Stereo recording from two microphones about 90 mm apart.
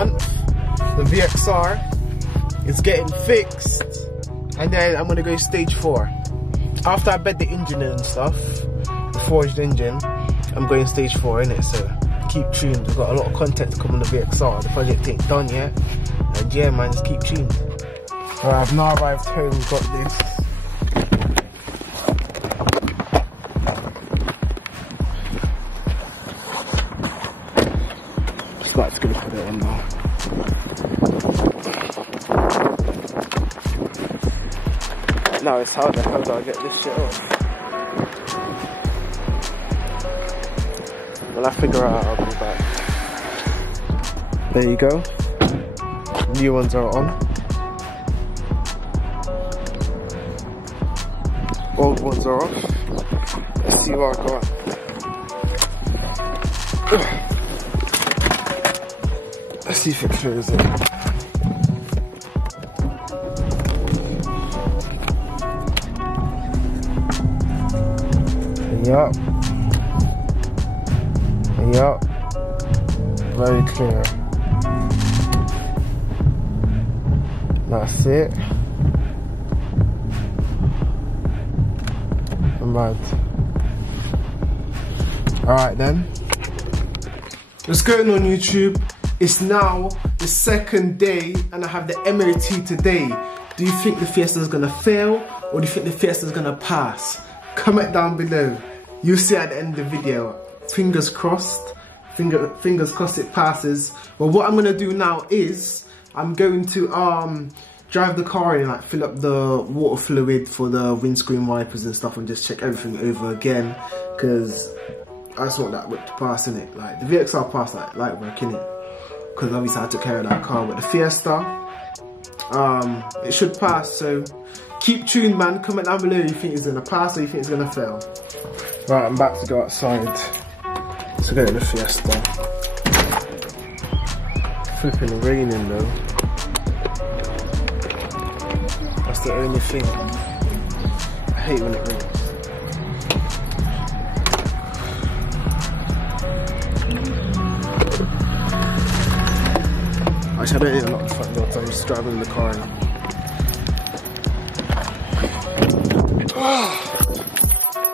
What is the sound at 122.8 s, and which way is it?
Speech, centre (ahead or behind).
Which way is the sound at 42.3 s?
15° right (ahead or behind).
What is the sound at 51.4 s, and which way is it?
Music, 25° left (ahead or behind).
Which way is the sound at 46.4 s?
10° left (ahead or behind).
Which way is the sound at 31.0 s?
90° right.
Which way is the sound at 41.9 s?
15° right (ahead or behind).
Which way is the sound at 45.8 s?
Centre (ahead or behind).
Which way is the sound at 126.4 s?
20° left (ahead or behind).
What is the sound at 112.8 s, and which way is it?
Speech, 20° left (ahead or behind).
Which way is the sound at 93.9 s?
15° left (ahead or behind).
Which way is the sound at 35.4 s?
20° left (ahead or behind).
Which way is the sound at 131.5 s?
20° right (ahead or behind).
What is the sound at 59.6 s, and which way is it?
Speech, 20° right (ahead or behind).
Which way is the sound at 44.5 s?
25° left (ahead or behind).